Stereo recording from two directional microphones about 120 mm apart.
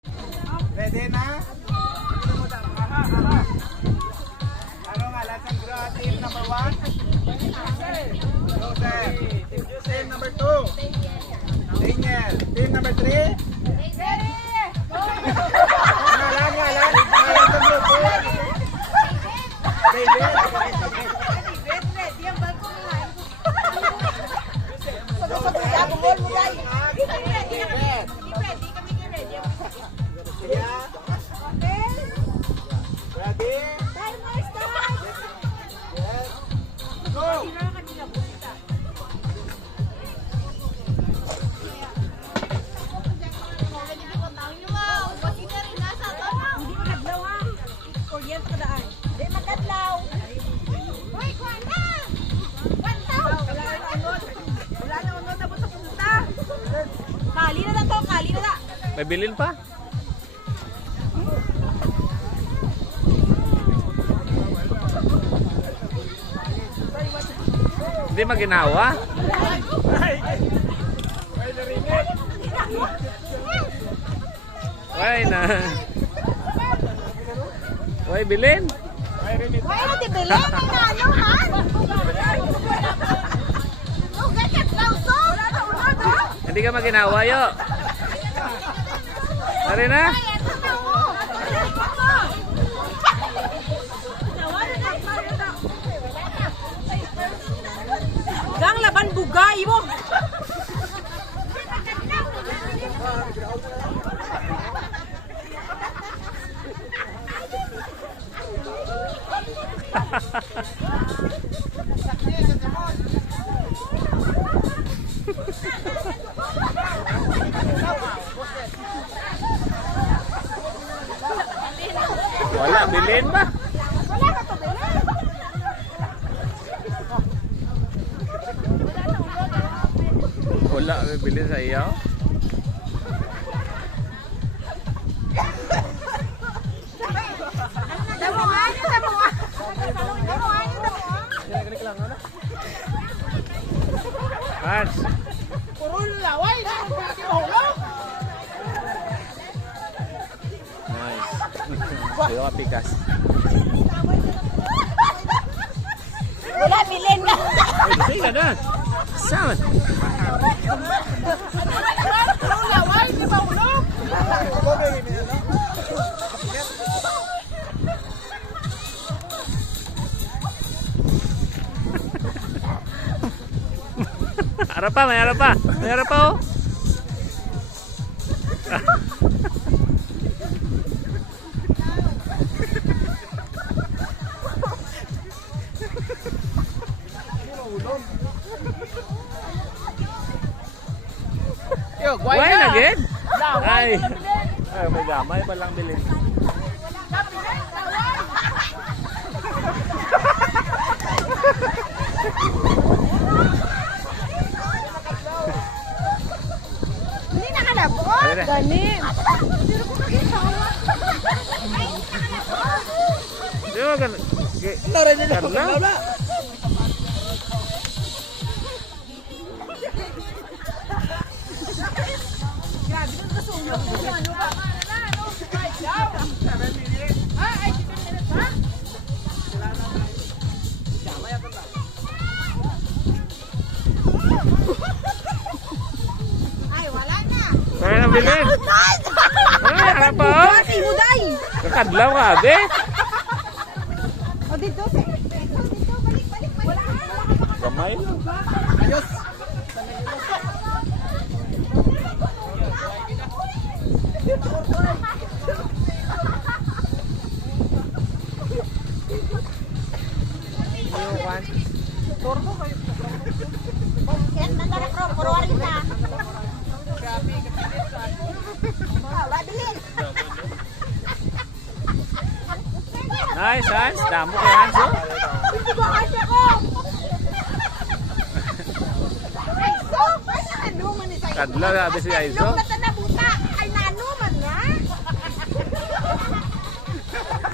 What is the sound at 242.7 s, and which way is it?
Snicker, 5° left (ahead or behind).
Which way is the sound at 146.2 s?
30° right (ahead or behind).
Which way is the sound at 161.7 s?
10° right (ahead or behind).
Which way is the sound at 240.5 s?
40° right (ahead or behind).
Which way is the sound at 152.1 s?
45° right (ahead or behind).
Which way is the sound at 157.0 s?
10° right (ahead or behind).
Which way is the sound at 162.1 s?
20° right (ahead or behind).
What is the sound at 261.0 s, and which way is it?
Vehicle, 5° right (ahead or behind).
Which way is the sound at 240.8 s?
35° right (ahead or behind).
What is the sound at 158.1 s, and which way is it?
Speech, 55° right (ahead or behind).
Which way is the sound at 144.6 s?
5° left (ahead or behind).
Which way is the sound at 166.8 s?
Centre (ahead or behind).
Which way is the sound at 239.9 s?
Centre (ahead or behind).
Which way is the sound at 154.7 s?
10° right (ahead or behind).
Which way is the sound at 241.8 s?
15° right (ahead or behind).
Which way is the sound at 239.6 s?
10° right (ahead or behind).